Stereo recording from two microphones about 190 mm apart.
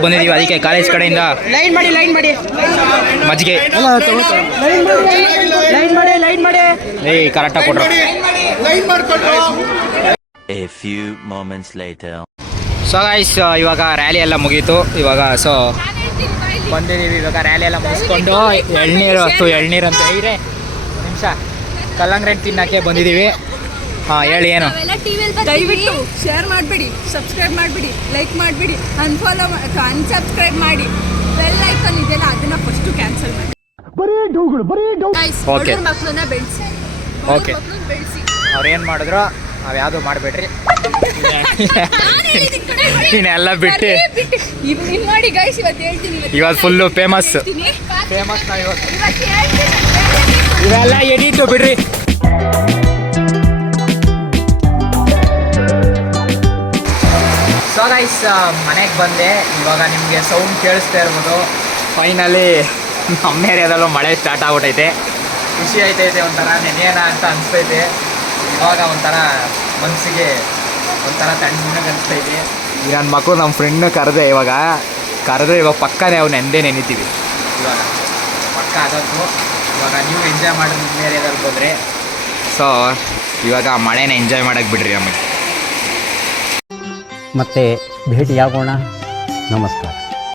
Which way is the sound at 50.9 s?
35° left (ahead or behind).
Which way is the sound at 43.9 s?
60° right (ahead or behind).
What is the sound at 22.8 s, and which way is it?
Speech, 50° right (ahead or behind).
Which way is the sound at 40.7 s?
Centre (ahead or behind).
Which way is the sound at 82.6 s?
Centre (ahead or behind).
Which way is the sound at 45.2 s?
60° right (ahead or behind).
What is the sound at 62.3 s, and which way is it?
Speech, 10° left (ahead or behind).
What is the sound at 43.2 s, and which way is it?
Speech, 10° right (ahead or behind).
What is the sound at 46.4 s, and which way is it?
Speech, 5° right (ahead or behind).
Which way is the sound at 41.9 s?
65° right (ahead or behind).